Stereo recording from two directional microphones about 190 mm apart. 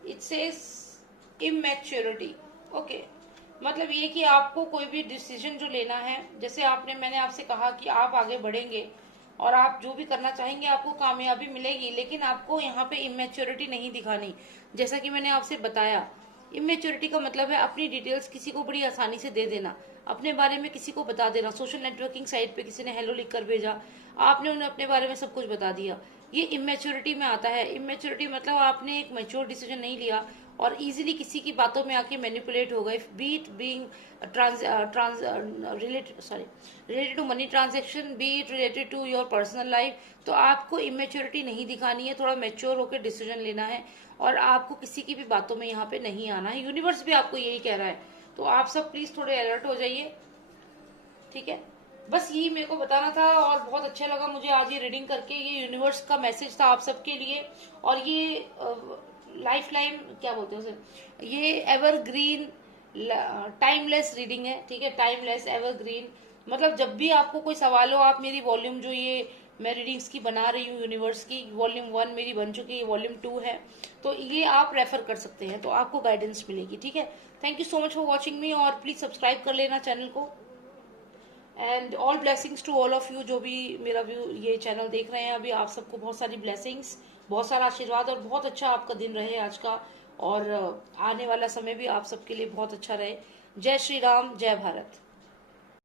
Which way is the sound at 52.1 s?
40° right (ahead or behind).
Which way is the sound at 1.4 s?
40° right (ahead or behind).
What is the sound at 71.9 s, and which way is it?
Speech, 40° right (ahead or behind).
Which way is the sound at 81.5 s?
35° right (ahead or behind).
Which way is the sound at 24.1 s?
45° right (ahead or behind).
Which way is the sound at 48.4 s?
45° right (ahead or behind).